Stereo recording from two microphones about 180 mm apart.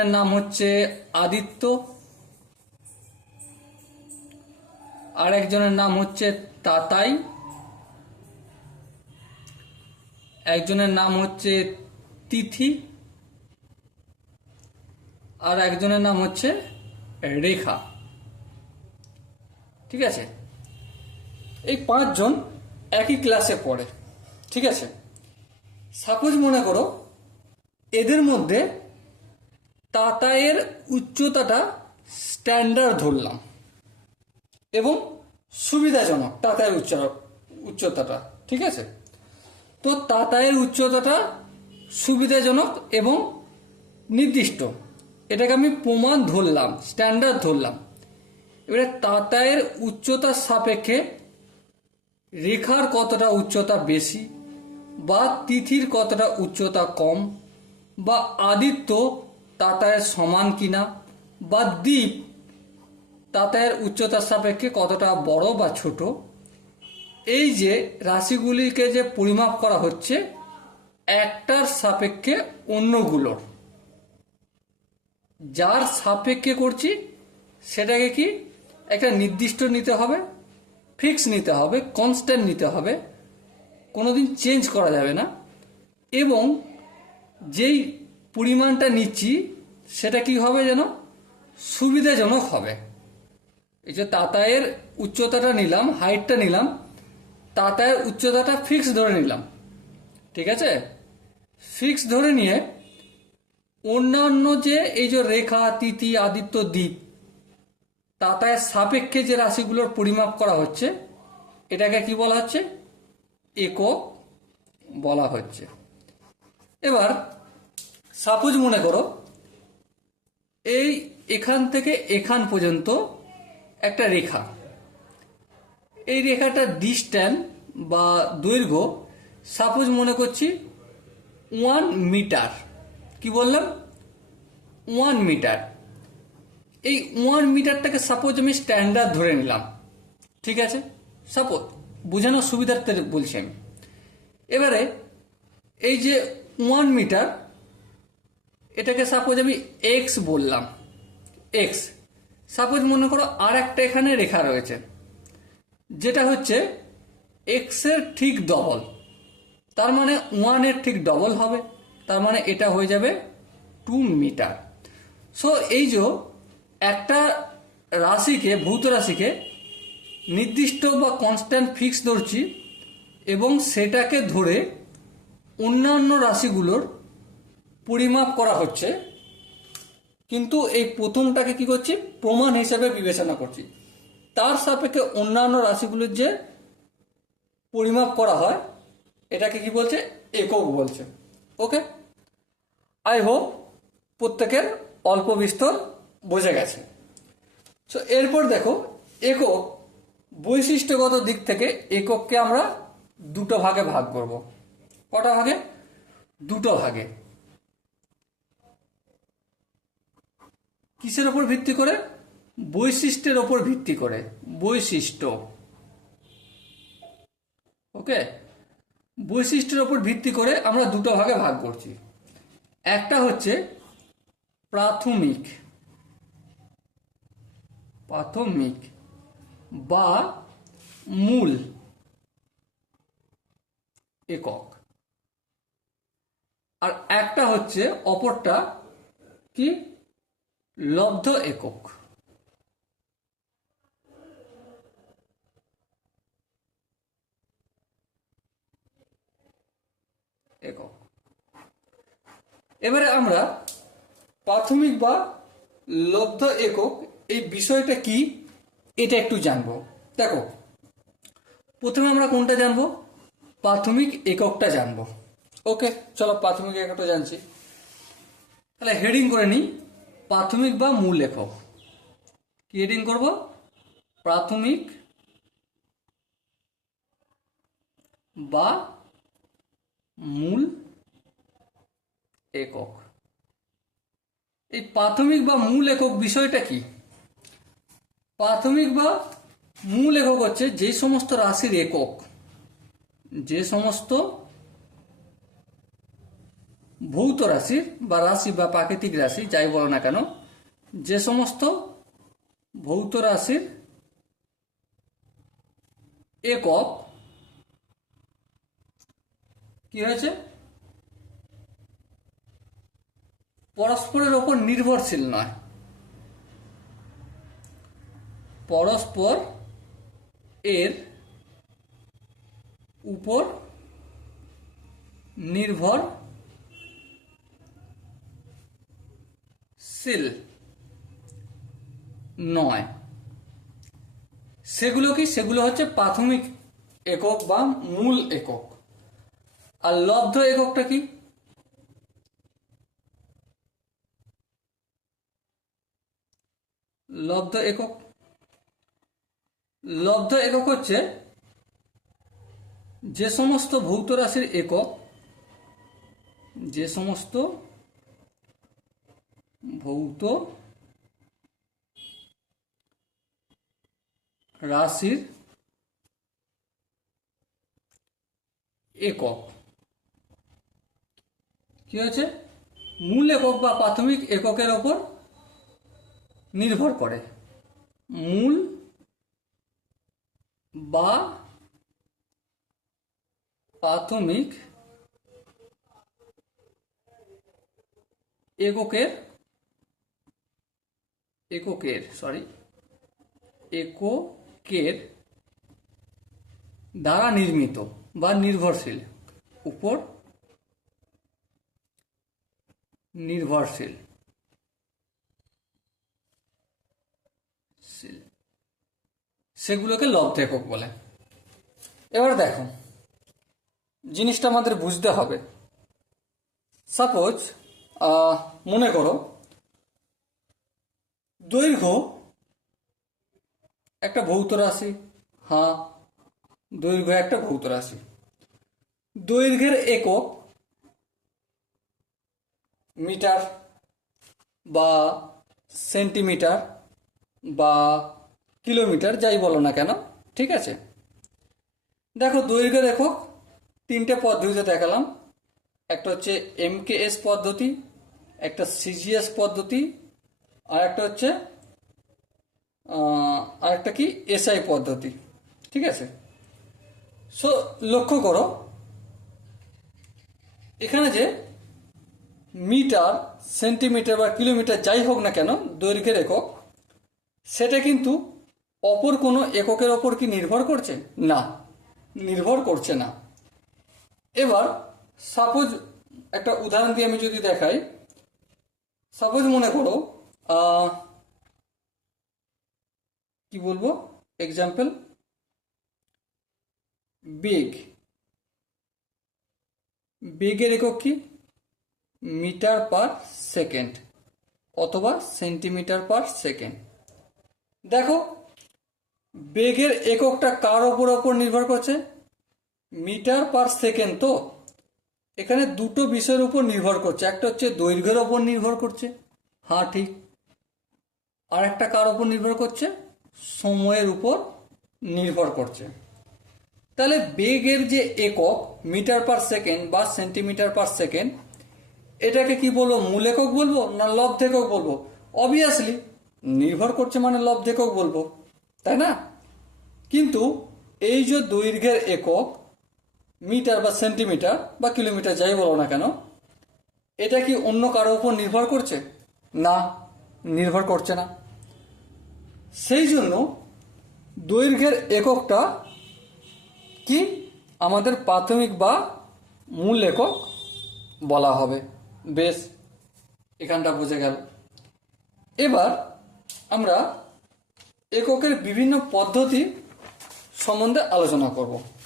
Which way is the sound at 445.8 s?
45° left (ahead or behind).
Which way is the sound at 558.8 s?
45° left (ahead or behind).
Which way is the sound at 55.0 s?
55° left (ahead or behind).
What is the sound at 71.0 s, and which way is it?
Speech, 50° left (ahead or behind).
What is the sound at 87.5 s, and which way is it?
Speech, 55° left (ahead or behind).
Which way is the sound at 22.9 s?
40° left (ahead or behind).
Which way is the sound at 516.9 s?
50° left (ahead or behind).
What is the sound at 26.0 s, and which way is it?
Speech, 45° left (ahead or behind).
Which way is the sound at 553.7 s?
50° left (ahead or behind).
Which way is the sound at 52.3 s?
50° left (ahead or behind).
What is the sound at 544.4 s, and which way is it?
Speech, 25° left (ahead or behind).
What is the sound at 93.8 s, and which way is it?
Speech, 55° left (ahead or behind).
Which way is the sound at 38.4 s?
30° left (ahead or behind).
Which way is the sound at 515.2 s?
45° left (ahead or behind).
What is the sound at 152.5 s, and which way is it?
A man's voice, 50° left (ahead or behind).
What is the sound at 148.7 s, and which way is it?
A man's voice, 50° left (ahead or behind).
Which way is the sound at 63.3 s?
55° left (ahead or behind).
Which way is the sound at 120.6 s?
50° left (ahead or behind).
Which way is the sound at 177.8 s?
55° left (ahead or behind).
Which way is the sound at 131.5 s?
50° left (ahead or behind).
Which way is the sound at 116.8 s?
55° left (ahead or behind).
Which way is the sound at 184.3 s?
40° left (ahead or behind).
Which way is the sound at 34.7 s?
35° left (ahead or behind).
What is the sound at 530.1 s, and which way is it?
Speech, 35° left (ahead or behind).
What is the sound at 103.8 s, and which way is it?
Speech, 55° left (ahead or behind).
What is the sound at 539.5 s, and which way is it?
A man's voice, 15° left (ahead or behind).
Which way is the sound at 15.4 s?
55° left (ahead or behind).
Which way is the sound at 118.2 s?
40° left (ahead or behind).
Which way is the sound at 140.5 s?
45° left (ahead or behind).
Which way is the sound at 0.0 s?
55° left (ahead or behind).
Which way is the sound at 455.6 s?
45° left (ahead or behind).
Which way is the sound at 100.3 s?
55° left (ahead or behind).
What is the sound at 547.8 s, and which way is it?
Speech, 10° left (ahead or behind).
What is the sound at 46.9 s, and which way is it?
Speech, 50° left (ahead or behind).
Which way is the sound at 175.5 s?
55° left (ahead or behind).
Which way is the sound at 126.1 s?
45° left (ahead or behind).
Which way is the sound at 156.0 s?
45° left (ahead or behind).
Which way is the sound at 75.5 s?
55° left (ahead or behind).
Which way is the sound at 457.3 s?
45° left (ahead or behind).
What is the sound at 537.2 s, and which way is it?
A man's voice, 45° left (ahead or behind).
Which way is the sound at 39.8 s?
45° left (ahead or behind).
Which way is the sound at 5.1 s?
55° left (ahead or behind).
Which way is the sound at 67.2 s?
55° left (ahead or behind).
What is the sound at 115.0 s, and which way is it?
Speech, 55° left (ahead or behind).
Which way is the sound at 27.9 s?
45° left (ahead or behind).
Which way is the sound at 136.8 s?
50° left (ahead or behind).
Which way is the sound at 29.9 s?
50° left (ahead or behind).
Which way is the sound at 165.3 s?
50° left (ahead or behind).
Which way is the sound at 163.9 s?
50° left (ahead or behind).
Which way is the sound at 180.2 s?
35° left (ahead or behind).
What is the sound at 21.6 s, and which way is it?
A man's voice, 30° left (ahead or behind).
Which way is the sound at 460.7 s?
45° left (ahead or behind).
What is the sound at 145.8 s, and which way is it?
A man's voice, 50° left (ahead or behind).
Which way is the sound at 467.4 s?
40° left (ahead or behind).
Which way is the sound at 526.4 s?
30° left (ahead or behind).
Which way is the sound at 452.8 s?
45° left (ahead or behind).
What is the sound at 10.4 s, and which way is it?
A man's voice, 55° left (ahead or behind).